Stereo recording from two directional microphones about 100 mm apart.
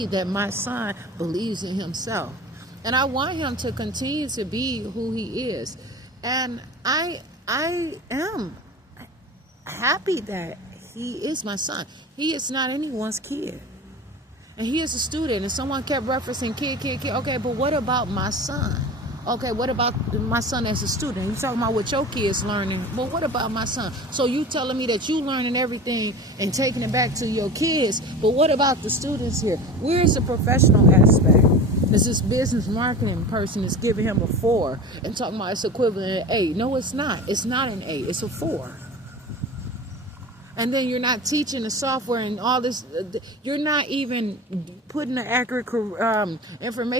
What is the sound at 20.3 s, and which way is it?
A woman's voice, 40° right (ahead or behind).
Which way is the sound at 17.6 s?
65° right (ahead or behind).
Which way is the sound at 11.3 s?
50° right (ahead or behind).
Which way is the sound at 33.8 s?
30° right (ahead or behind).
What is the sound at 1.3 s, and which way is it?
Speech, 45° right (ahead or behind).